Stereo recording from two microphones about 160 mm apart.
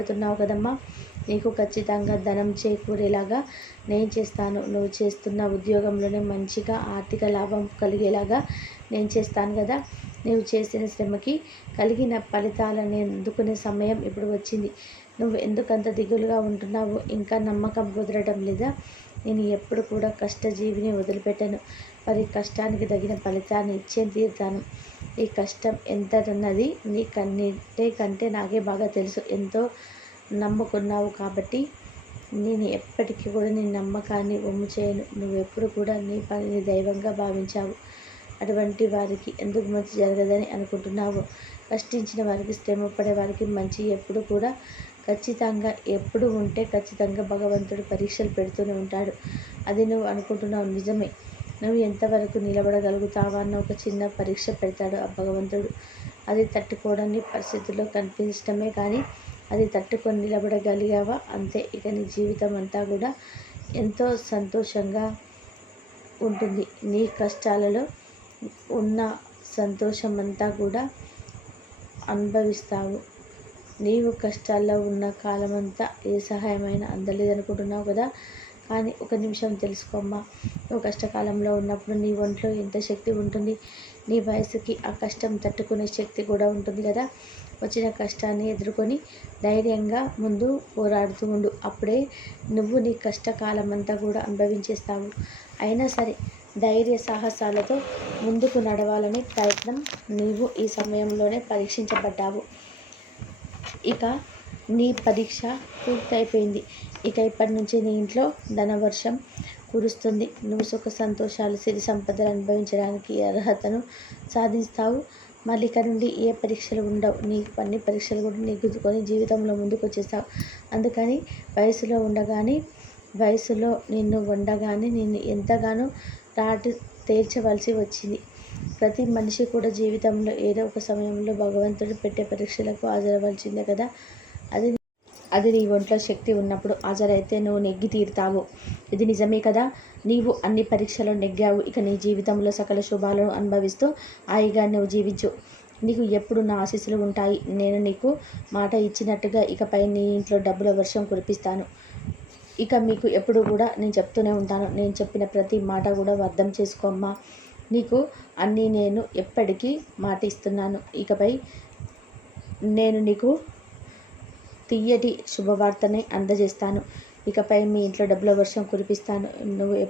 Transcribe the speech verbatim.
చేస్తున్నావు కదమ్మా, నీకు ఖచ్చితంగా ధనం చేకూరేలాగా నేను చేస్తాను. నువ్వు చేస్తున్న ఉద్యోగంలోనే మంచిగా ఆర్థిక లాభం కలిగేలాగా నేను చేస్తాను కదా. నువ్వు చేసిన శ్రమకి కలిగిన ఫలితాలను అందుకునే సమయం ఇప్పుడు వచ్చింది. నువ్వు ఎందుకంత దిగులుగా ఉంటున్నావు? ఇంకా నమ్మకం కుదరడం లేదా? నేను ఎప్పుడు కూడా కష్టజీవిని వదిలిపెట్టను. మరి కష్టానికి తగిన ఫలితాన్ని ఇచ్చే తీరుతాను. ఈ కష్టం ఎంతన్నది నీ కన్నిటే కంటే నాకే బాగా తెలుసు. ఎంతో నమ్ముకున్నావు కాబట్టి నేను ఎప్పటికీ కూడా నీ నమ్మకాన్ని వమ్ము చేయను. నువ్వెప్పుడు కూడా నీ పనిని దైవంగా భావించావు. అటువంటి వారికి ఎందుకు మంచి జరగదని అనుకుంటున్నావు? కష్టించిన వారికి, శ్రమ పడే వారికి మంచి ఎప్పుడు కూడా ఖచ్చితంగా ఎప్పుడు ఉంటే ఖచ్చితంగా భగవంతుడు పరీక్షలు పెడుతూనే ఉంటాడు. అది నువ్వు అనుకుంటున్నావు నిజమే. నువ్వు ఎంతవరకు నిలబడగలుగుతావా అన్న ఒక చిన్న పరీక్ష పెడతాడు ఆ భగవంతుడు. అది తట్టుకోవడానికి పరిస్థితుల్లో కనిపించడమే కానీ అది తట్టుకొని నిలబడగలిగావా అంతే. ఇక నీ జీవితం అంతా కూడా ఎంతో సంతోషంగా ఉంటుంది. నీ కష్టాలలో ఉన్న సంతోషం అంతా కూడా అనుభవిస్తావు. నీవు కష్టాల్లో ఉన్న కాలమంతా ఏ సహాయమైనా అందలేదనుకుంటున్నావు కదా. కానీ ఒక నిమిషం తెలుసుకోమ్మా, నువ్వు కష్టకాలంలో ఉన్నప్పుడు నీ ఒంట్లో ఎంత శక్తి ఉంటుంది? నీ వయసుకి ఆ కష్టం తట్టుకునే శక్తి కూడా ఉంటుంది కదా. వచ్చిన కష్టాన్ని ఎదుర్కొని ధైర్యంగా ముందు పోరాడుతూ ఉండు. అప్పుడే నువ్వు నీ కష్టకాలం అంతా కూడా అనుభవించేస్తావు. అయినా సరే ధైర్య సాహసాలతో ముందుకు నడవాలని ప్రయత్నం నీవు ఈ సమయంలోనే పరీక్షించబడ్డావు. ఇక నీ పరీక్ష పూర్తయిపోయింది. ఇక ఇప్పటి నుంచి నీ ఇంట్లో ధనవర్షం కురుస్తుంది. నువ్వు సుఖ సంతోషాలు, సిరి సంపదలు అనుభవించడానికి అర్హతను సాధిస్తావు. మళ్ళీ ఇక నుండి ఏ పరీక్షలు ఉండవు. నీ అన్ని పరీక్షలు కూడా నీ గుర్తుకొని జీవితంలో ముందుకు వచ్చేస్తావు. అందుకని వయసులో ఉండగానే వయసులో నిన్ను ఉండగానే నిన్ను ఎంతగానో దాటి తేల్చవలసి వచ్చింది. ప్రతి మనిషి కూడా జీవితంలో ఏదో ఒక సమయంలో భగవంతుడు పెట్టే పరీక్షలకు హాజరవలసిందే కదా. అది అది నీ ఒంట్లో శక్తి ఉన్నప్పుడు హాజరైతే నువ్వు నెగ్గి తీరుతావు. ఇది నిజమే కదా. నీవు అన్ని పరీక్షలు నెగ్గావు. ఇక నీ జీవితంలో సకల శుభాలను అనుభవిస్తూ హాయిగా నువ్వు జీవించు. నీకు ఎప్పుడు నా ఆశీస్సులు ఉంటాయి. నేను నీకు మాట ఇచ్చినట్టుగా ఇకపై నీ ఇంట్లో డబ్బుల వర్షం కురిపిస్తాను. ఇక మీకు ఎప్పుడు కూడా నేను చెప్తూనే ఉంటాను. నేను చెప్పిన ప్రతి మాట కూడా అర్థం చేసుకోమ్మా. నీకు అన్నీ నేను ఎప్పటికీ మాట ఇస్తున్నాను. ఇకపై నేను నీకు తీయటి శుభవార్తనే అందజేస్తాను. ఇకపై మీ ఇంట్లో డబ్బుల వర్షం కురిపిస్తాను. నువ్వు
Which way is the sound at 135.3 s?
20° left (ahead or behind).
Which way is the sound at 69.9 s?
30° left (ahead or behind).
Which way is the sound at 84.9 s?
30° left (ahead or behind).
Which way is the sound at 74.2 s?
30° left (ahead or behind).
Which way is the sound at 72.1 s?
30° left (ahead or behind).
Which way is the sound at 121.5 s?
25° left (ahead or behind).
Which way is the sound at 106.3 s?
25° left (ahead or behind).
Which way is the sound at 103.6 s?
35° left (ahead or behind).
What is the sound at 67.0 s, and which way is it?
Speech, 30° left (ahead or behind).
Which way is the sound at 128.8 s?
30° left (ahead or behind).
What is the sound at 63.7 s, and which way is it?
Speech, 30° left (ahead or behind).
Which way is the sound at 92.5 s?
30° left (ahead or behind).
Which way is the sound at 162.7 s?
20° left (ahead or behind).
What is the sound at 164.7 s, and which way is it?
Speech, 20° left (ahead or behind).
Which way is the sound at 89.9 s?
30° left (ahead or behind).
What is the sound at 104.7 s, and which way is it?
Speech, 55° left (ahead or behind).